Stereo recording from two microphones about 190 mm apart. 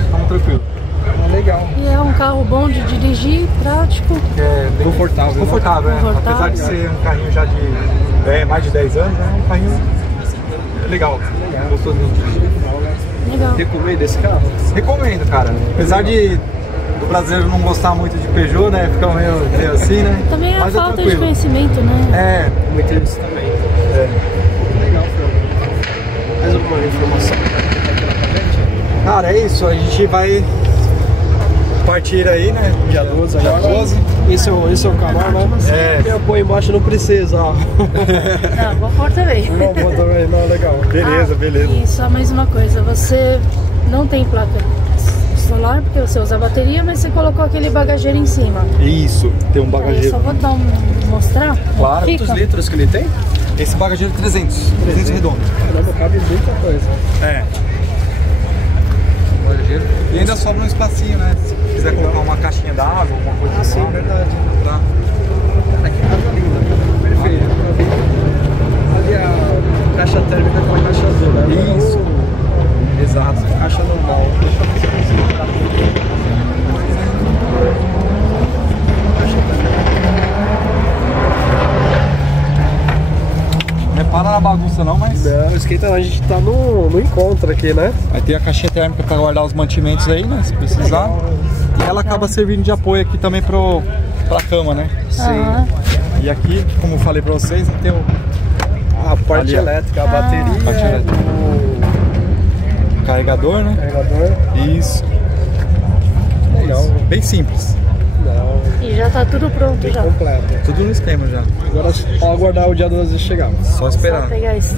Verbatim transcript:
Estamos tranquilos. Legal. E é um carro bom de dirigir, prático. É bem confortável. Confortável, né? Confortável. Apesar de ser um carrinho já de é, mais de dez anos, é um carrinho legal. legal. Gostoso de dirigir. Legal. Recomendo esse carro? Recomendo, cara. Apesar de o brasileiro não gostar muito de Peugeot, né? Fica meio, meio assim, né? Também é a falta é de conhecimento, né? É, muito isso também. É. Legal, Fran. Mais alguma informação Cara, é isso. A gente vai partir aí, né? Dia doze agora. doze. Esse é o, esse é o canal, né? É. Eu põe embaixo, não precisa. Não, vou pôr também. Não, vou também, não, legal. Beleza, ah, beleza. E só mais uma coisa, você não tem placa solar porque você usa a bateria, mas você colocou aquele bagageiro em cima. Isso, tem um bagageiro. Eu só vou dar um, mostrar. Claro. Quantos litros que ele tem? Esse bagageiro trezentos, trezentos redondo. Caramba, cabe muita coisa. É. Bagageiro. E ainda sobra um espacinho, né? Se quiser colocar uma caixinha d'água, alguma coisa ah, assim. Sim, verdade. Pra... Cara, que casa linda. Perfeito. Ali a caixa térmica com a caixa azul, né? Isso. Oh. Exato. Caixa normal. Não é para na bagunça não, mas... Não, esquenta não, a gente tá no, no encontro aqui, né? Aí tem a caixinha térmica para guardar os mantimentos aí, né? Se precisar. E ela acaba servindo de apoio aqui também pro, pra cama, né? Sim. Ah. E aqui, como eu falei pra vocês, tem o... a parte ali, elétrica, a ah. bateria, a parte elétrica. O carregador, né? Carregador. Isso. Legal. Bem simples. Não. E já tá tudo pronto, bem já. Completo. Tudo no esquema já. Agora só aguardar o dia doze chegar. Só esperar. Só pegar esse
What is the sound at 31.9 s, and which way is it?
Speech, 50° right (ahead or behind).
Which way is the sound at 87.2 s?
15° left (ahead or behind).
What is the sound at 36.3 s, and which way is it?
Speech, 35° left (ahead or behind).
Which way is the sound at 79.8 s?
45° left (ahead or behind).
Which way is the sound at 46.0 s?
20° left (ahead or behind).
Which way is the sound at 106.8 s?
55° left (ahead or behind).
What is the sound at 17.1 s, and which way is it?
A man's voice, 15° right (ahead or behind).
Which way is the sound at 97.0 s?
50° left (ahead or behind).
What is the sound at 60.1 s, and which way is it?
Speech, 60° left (ahead or behind).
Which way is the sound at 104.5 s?
40° left (ahead or behind).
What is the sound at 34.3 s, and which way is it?
Speech, 40° left (ahead or behind).